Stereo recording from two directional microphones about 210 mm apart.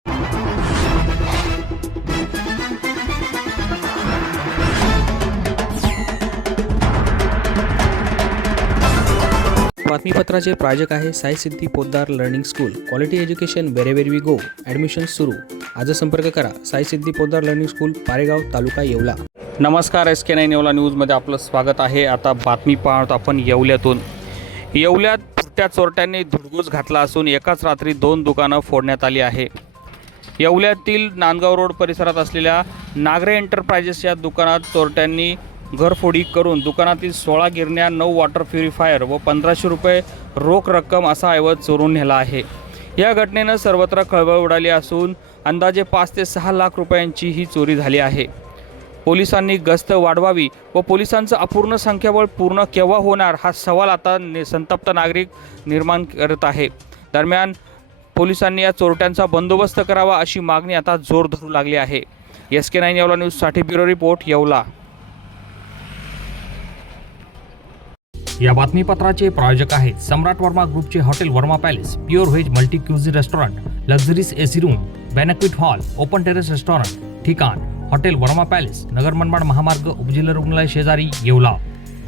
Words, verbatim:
बातमीपत्राचे प्रायोजक आहे साई सिद्धी Poddar learning school. Quality education wherever we go. Admission सुरू. आज संपर्क करा. साई सिद्धी पोद्दार लर्निंग स्कूल, पारेगाव, तालुका येवला. नमस्कार, एस के नाईन येवला न्यूजमध्ये आपलं स्वागत आहे. आता बातमी पाहत आपण येवल्यातून. येवल्यात पुरट्या चोरट्यांनी धुडगूस घातला असून एकाच रात्री दोन दुकानं फोडण्यात आली आहे. येवल्यातील नांदगाव रोड परिसरात असलेल्या नागरे एंटरप्राइजेस या दुकानात चोरट्यांनी घरफोडी करून दुकानातील सोळा गिरण्या, नऊ वॉटर प्युरिफायर व पंधराशे रुपये रोख रक्कम असा ऐवज चोरून नेला आहे. या घटनेनं सर्वत्र खळबळ उडाली असून अंदाजे पाच ते सहा लाख रुपयांची ही चोरी झाली आहे. पोलिसांनी गस्त वाढवावी व पोलिसांचं अपूर्ण संख्याबळ पूर्ण केव्हा होणार हा सवाल आता संतप्त नागरिक निर्माण करत आहे. दरम्यान पोलिसांनी या चोरट्यांचा बंदोबस्त करावा अशी मागणी आता जोर धरू लागली आहे. एस के नाईन येवला न्यूजसाठी ब्युरो रिपोर्ट, येवला. या बातमीपत्राचे प्रायोजक आहेत सम्राट वर्मा ग्रुपचे hotel Verma palace, pure veg multi cuisine restaurant, luxuries AC room, बॅनक्वेट hall, open terrace restaurant. ठिकाण हॉटेल वर्मा पॅलेस, नगर मनमाड महामार्ग, उपजिल्हा रुग्णालय शेजारी, येवला.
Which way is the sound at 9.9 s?
50° right (ahead or behind).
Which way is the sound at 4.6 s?
Centre (ahead or behind).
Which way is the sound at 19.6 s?
40° right (ahead or behind).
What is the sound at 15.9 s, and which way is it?
Speech, 45° right (ahead or behind).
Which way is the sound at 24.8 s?
50° right (ahead or behind).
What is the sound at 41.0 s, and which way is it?
Speech, 45° right (ahead or behind).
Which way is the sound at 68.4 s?
45° right (ahead or behind).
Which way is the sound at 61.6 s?
45° right (ahead or behind).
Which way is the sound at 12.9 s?
45° right (ahead or behind).